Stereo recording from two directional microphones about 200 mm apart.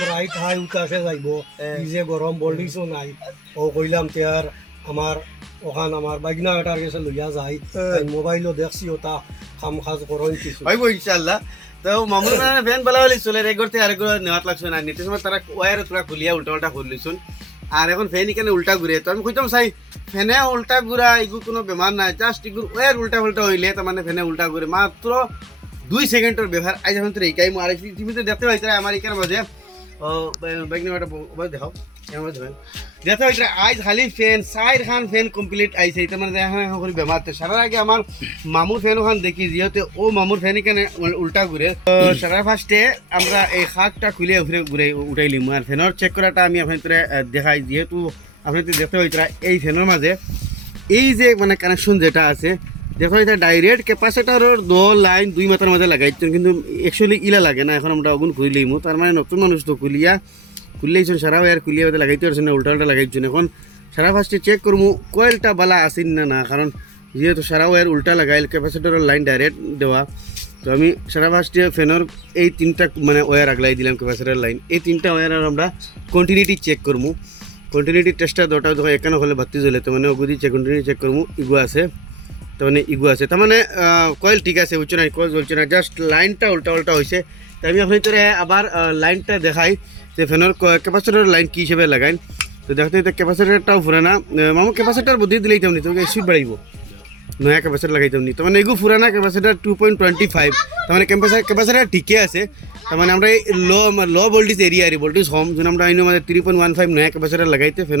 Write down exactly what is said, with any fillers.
right high উতাসে যাইব ই যে গরম বলিছো নাই ও কইলাম তেয়ার আমার ওখান আমার বাইগনা এটার কাছে লইয়া যাই মোবাইলও দেখছি ওটা কাম কাজ করই কিছু ভাইবো ইনশাআল্লাহ তো মামুন না ফ্যান বলালি চলে রে করতে আর একবার নেওয়াত লাগছ না নিতে সময় তারা ওয়্যার তোরা খুলিয়া উল্টা উল্টা করলিছুন আর এখন ফ্যান এখানে উল্টা ঘুরে তো আমি কইতাম চাই ফ্যানে উল্টা ঘুরা এগু কোনো বেমার নাই জাস্ট এগু ওয়্যার উল্টা উল্টা হইলে তার মানে ফ্যানে উল্টা ঘুরে মাত্র দুই সেকেন্ডের ব্যবহার আজ এখন তোর এইটাই আর টিভিতে দেখতে পাইছ আমার এখানে বাজে বাইক নিয়ে একটা দেখাও কেমন দেবেন দেখতে পাইছ আজ খালি ফ্যান সাইড খান ফ্যান কমপ্লিট আইছে এটা মানে এখন এখন বেমার তো সারা আগে আমার মামুর ফ্যান ওখান দেখি যেহেতু ও মামুর ফ্যান এখানে উল্টা ঘুরে সারা ফার্স্টে আমরা এই খাটটা খুলে ঘুরে ঘুরে উঠাইলিম আর ফ্যানের চেক করাটা আমি আপনার দেখাই যেহেতু আপনার দেখতে পাইছ এই ফ্যানের মাঝে এই যে মানে কানেকশন যেটা আছে দেখো এটা ডাইরেক্ট ক্যাপাসিটরের দো লাইন দুই মাথার মাঝে লাগাইছেন কিন্তু অ্যাকচুয়ালি ইলা লাগে না এখন আমরা আগুন খুলিলিমু তার মানে নতুন মানুষ তো খুলিয়া খুললেইছেন সারা ওয়ার খুলিয়া লাগাইতে পারছেন না উল্টা উল্টা লাগাইছেন এখন সারা ফার্স্টে চেক করবো কয়েলটা বালা আসেন না না কারণ যেহেতু সারা ওয়ার উল্টা লাগাইল ক্যাপাসিটরের লাইন ডাইরেক্ট দেওয়া তো আমি সারা ফার্স্টে ফ্যানের এই তিনটা মানে ওয়ার আগলাই দিলাম ক্যাপাসিটরের লাইন এই তিনটা ওয়ার আমরা কন্টিনিউটি চেক করবো কন্টিনিউটি টেস্টটা দুটা দেখো এখানে হলে বাতি জ্বলে তো মানে ওগুদি চেক কন্টিনিউটি চেক করবো ইগু আছে তার মানে ইগু আছে তার মানে কয়েল ঠিক আছে উচ্চ নাই কয়েল জ্বলছে না জাস্ট লাইনটা উল্টা উল্টা হয়েছে তাই আমি আপনার ভিতরে আবার লাইনটা দেখাই যে ফ্যানের ক্যাপাসিটরের লাইন কী হিসেবে লাগাইন তো দেখতে এটা ক্যাপাসিটরটাও ফুরানা মামু ক্যাপাসিটর বুদ্ধি দিলেইতাম নি তোকে স্পিড বাড়াইব নয়া ক্যাপাসিটর লাগাইতাম নি তার মানে এগু ফুরানা capacitor two point twenty five তার মানে ক্যাপাসিটর ক্যাপাসিটর ঠিকই আছে তার মানে আমরা লো লো ভোল্টেজ এরিয়া আর ভোল্টেজ হোম যেন আমরা আইনো মানে থ্রি পয়েন্ট ওয়ান ফাইভ নয়া ক্যাপাসিটর লাগাইতে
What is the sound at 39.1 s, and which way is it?
A man's voice, 45° right (ahead or behind).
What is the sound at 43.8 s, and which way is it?
Speech, 50° right (ahead or behind).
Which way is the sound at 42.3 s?
40° right (ahead or behind).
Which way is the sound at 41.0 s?
30° right (ahead or behind).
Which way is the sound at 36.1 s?
35° right (ahead or behind).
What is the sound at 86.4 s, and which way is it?
A man's voice, 60° right (ahead or behind).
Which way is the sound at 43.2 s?
35° right (ahead or behind).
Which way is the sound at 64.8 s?
55° right (ahead or behind).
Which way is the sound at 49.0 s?
55° right (ahead or behind).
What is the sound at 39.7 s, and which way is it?
Speech, 30° right (ahead or behind).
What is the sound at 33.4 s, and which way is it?
A man's voice, 55° right (ahead or behind).